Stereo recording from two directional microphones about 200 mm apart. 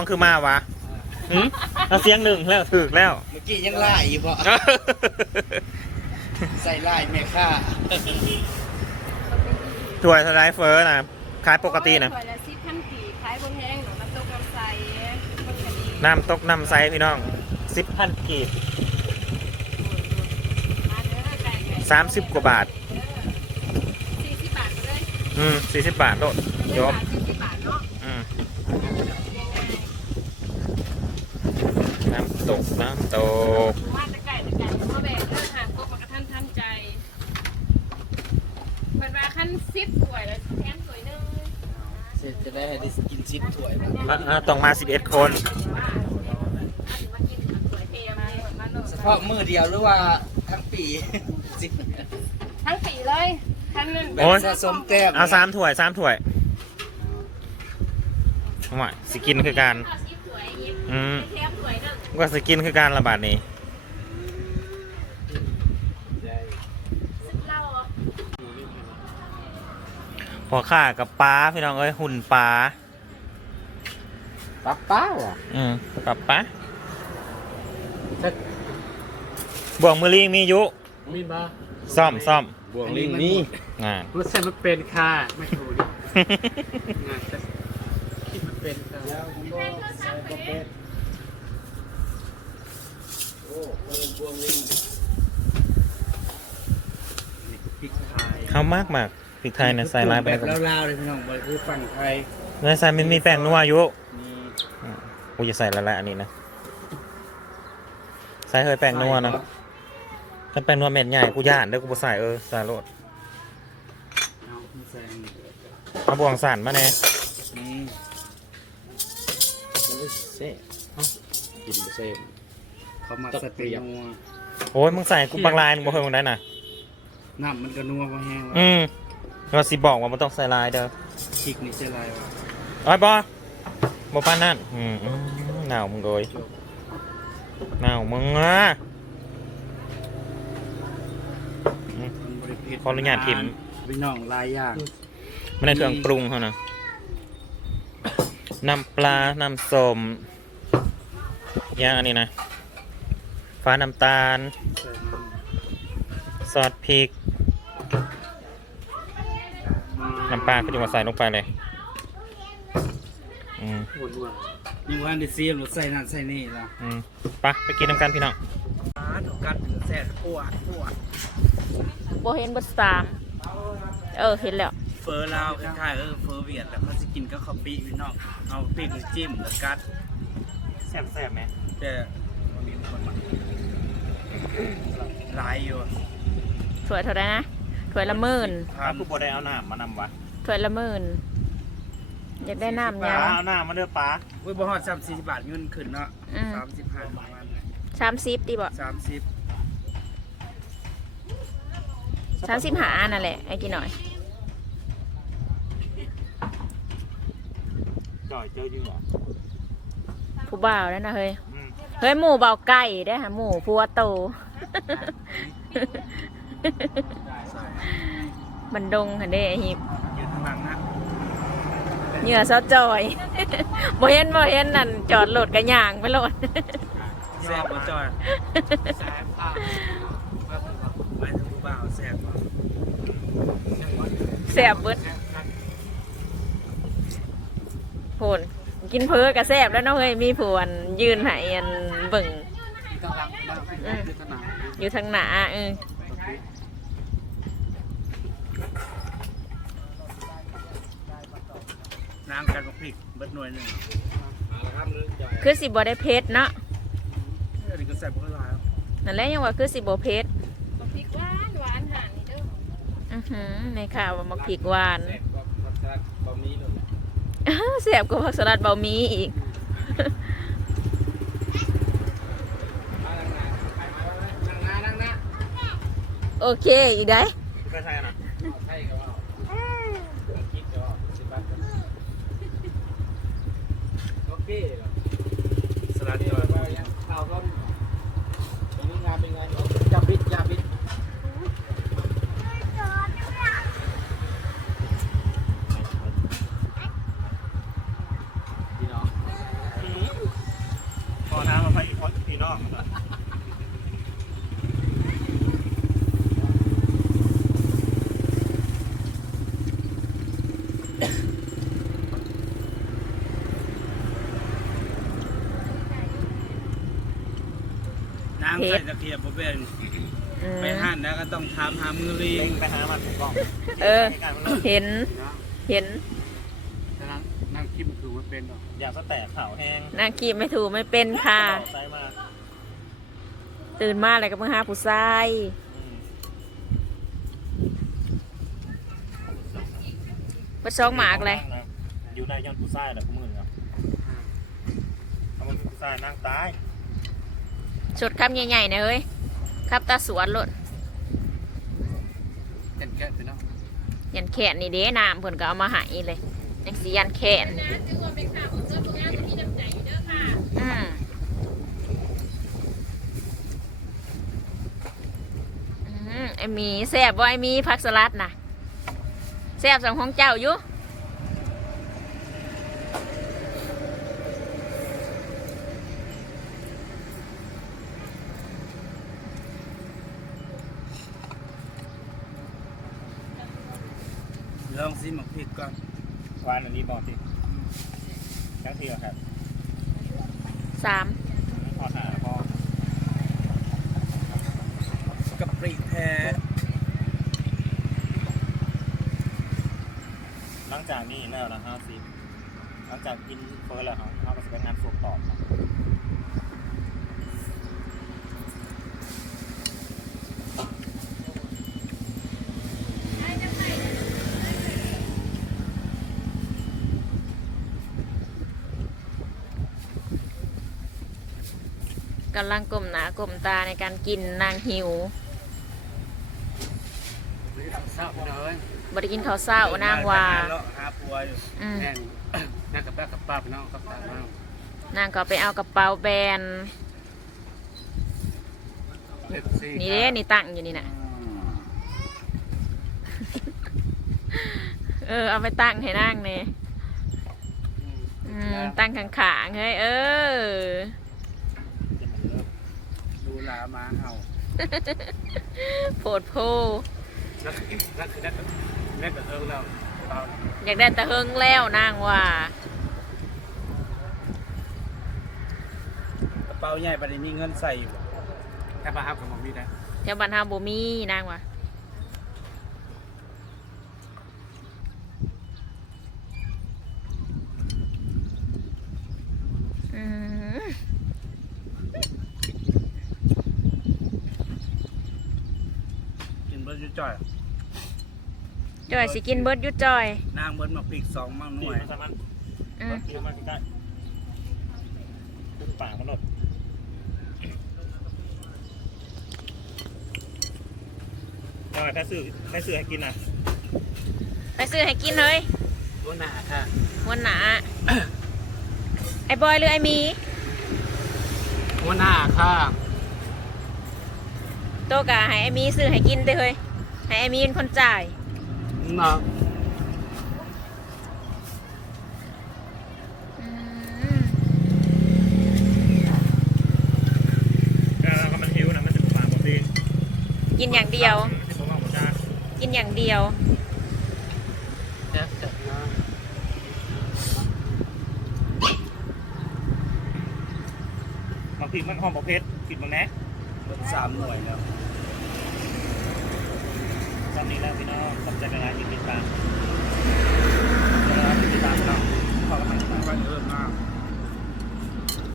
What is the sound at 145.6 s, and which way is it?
Speech, 5° left (ahead or behind).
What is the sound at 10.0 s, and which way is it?
Speech, 15° left (ahead or behind).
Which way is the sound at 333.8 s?
10° right (ahead or behind).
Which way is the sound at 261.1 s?
35° left (ahead or behind).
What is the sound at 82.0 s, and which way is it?
Speech, centre (ahead or behind).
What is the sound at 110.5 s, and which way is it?
A man's voice, 25° left (ahead or behind).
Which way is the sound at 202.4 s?
5° right (ahead or behind).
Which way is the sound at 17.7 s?
25° left (ahead or behind).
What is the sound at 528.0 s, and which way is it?
Vehicle, 55° left (ahead or behind).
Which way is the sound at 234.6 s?
5° right (ahead or behind).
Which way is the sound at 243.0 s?
15° right (ahead or behind).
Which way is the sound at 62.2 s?
10° left (ahead or behind).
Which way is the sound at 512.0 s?
Centre (ahead or behind).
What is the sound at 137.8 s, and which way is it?
Speech, 10° left (ahead or behind).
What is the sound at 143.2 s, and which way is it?
Cutlery, 40° left (ahead or behind).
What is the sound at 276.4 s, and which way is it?
Speech, 20° right (ahead or behind).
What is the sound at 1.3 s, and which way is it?
A man's voice, 30° left (ahead or behind).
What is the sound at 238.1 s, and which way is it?
Speech, 5° right (ahead or behind).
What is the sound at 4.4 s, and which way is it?
Speech, centre (ahead or behind).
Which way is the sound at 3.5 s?
50° left (ahead or behind).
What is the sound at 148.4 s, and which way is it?
Speech, centre (ahead or behind).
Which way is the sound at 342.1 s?
25° left (ahead or behind).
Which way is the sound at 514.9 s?
Centre (ahead or behind).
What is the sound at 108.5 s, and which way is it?
A man's voice, 15° left (ahead or behind).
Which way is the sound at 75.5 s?
25° left (ahead or behind).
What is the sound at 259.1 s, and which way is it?
A woman's voice, 5° right (ahead or behind).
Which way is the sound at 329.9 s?
5° right (ahead or behind).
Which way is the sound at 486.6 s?
5° left (ahead or behind).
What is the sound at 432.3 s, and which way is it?
Speech, 15° right (ahead or behind).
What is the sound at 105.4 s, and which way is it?
A man's voice, 15° left (ahead or behind).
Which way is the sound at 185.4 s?
Centre (ahead or behind).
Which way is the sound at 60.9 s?
5° left (ahead or behind).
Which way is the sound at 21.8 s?
10° left (ahead or behind).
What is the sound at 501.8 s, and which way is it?
Speech, 45° left (ahead or behind).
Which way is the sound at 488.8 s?
Centre (ahead or behind).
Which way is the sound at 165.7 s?
35° left (ahead or behind).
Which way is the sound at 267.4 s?
5° right (ahead or behind).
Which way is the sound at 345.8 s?
25° left (ahead or behind).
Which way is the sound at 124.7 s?
10° left (ahead or behind).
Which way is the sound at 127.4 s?
40° left (ahead or behind).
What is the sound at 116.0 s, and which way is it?
Speech, 5° left (ahead or behind).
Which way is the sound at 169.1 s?
10° right (ahead or behind).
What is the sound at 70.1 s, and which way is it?
Speech, centre (ahead or behind).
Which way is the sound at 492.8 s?
Centre (ahead or behind).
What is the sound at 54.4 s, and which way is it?
Speech, 50° left (ahead or behind).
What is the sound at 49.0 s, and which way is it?
Speech, 60° left (ahead or behind).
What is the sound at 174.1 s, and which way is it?
Speech, centre (ahead or behind).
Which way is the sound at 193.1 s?
15° left (ahead or behind).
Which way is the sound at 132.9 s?
10° left (ahead or behind).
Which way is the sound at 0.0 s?
10° left (ahead or behind).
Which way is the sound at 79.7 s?
10° left (ahead or behind).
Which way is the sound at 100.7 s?
35° left (ahead or behind).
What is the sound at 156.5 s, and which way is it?
Speech, 15° left (ahead or behind).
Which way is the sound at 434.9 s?
Centre (ahead or behind).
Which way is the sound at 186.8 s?
Centre (ahead or behind).